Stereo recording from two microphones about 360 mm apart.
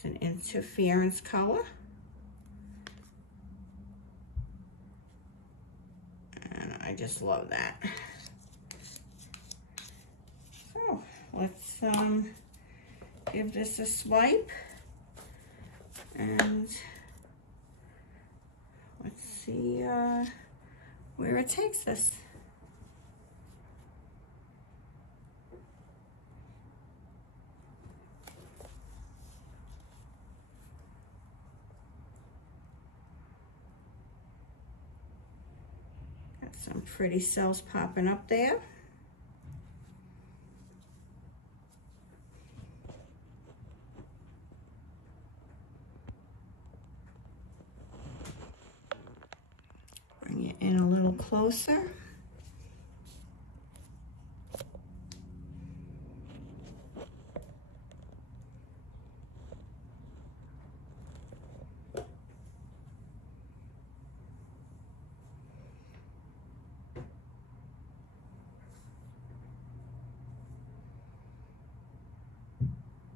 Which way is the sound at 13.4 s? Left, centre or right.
Left.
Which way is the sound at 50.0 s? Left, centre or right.
Left.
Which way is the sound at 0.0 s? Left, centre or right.
Left.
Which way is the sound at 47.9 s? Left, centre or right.
Centre.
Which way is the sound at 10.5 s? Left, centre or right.
Left.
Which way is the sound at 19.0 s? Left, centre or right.
Left.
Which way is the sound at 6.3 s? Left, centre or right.
Left.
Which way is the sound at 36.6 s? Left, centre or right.
Left.